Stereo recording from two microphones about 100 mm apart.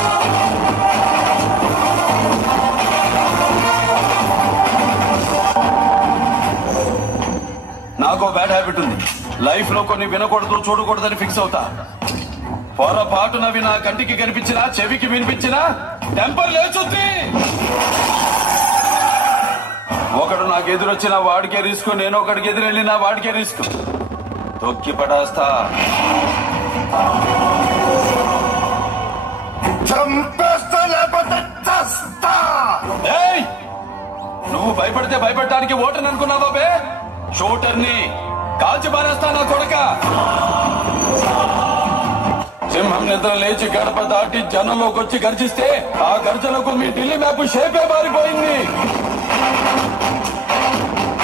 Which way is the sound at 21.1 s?
35° left (ahead or behind).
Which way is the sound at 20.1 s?
50° left (ahead or behind).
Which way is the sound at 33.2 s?
15° left (ahead or behind).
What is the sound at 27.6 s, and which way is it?
Train, 15° left (ahead or behind).